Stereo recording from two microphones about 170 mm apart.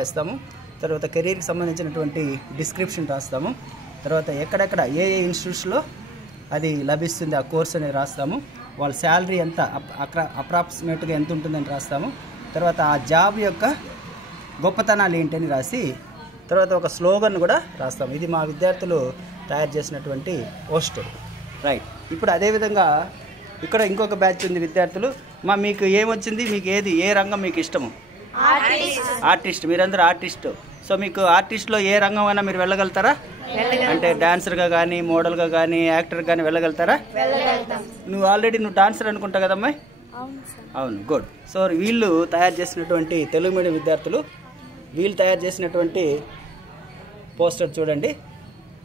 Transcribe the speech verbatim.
చేస్తాము. తర్వాత కెరీర్కి సంబంధించినటువంటి డిస్క్రిప్షన్ రాస్తాము. తర్వాత ఎక్కడెక్కడ ఏ ఏ ఇన్స్టిట్యూట్స్లో అది లభిస్తుంది ఆ కోర్స్ అనేది రాస్తాము. వాళ్ళ శాలరీ ఎంత అక్రా అప్రాక్సిమేట్గా ఎంత ఉంటుందని రాస్తాము. తర్వాత ఆ జాబ్ యొక్క గొప్పతనాలు ఏంటని రాసి తర్వాత ఒక స్లోగన్ కూడా రాస్తాము. ఇది మా విద్యార్థులు తయారు చేసినటువంటి పోస్టర్. రైట్. ఇప్పుడు అదేవిధంగా ఇక్కడ ఇంకొక బ్యాచ్ ఉంది విద్యార్థులు. మా మీకు ఏమొచ్చింది, మీకు ఏది ఏ రంగం మీకు ఇష్టము? ఆర్టిస్ట్. మీరందరూ ఆర్టిస్ట్. సో మీకు ఆర్టిస్ట్లో ఏ రంగం అయినా మీరు వెళ్ళగలుగుతారా? అంటే డాన్సర్గా కానీ మోడల్గా కానీ యాక్టర్ కానీ వెళ్ళగలుగుతారా? నువ్వు ఆల్రెడీ నువ్వు డాన్సర్ అనుకుంటావు కదమ్మాయి? అవును, గుడ్. సో వీళ్ళు తయారు చేసినటువంటి తెలుగు మీడియం విద్యార్థులు వీళ్ళు తయారు చేసినటువంటి పోస్టర్ చూడండి.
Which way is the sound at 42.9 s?
30° right (ahead or behind).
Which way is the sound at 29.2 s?
10° right (ahead or behind).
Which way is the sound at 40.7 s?
5° right (ahead or behind).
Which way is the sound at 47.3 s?
30° right (ahead or behind).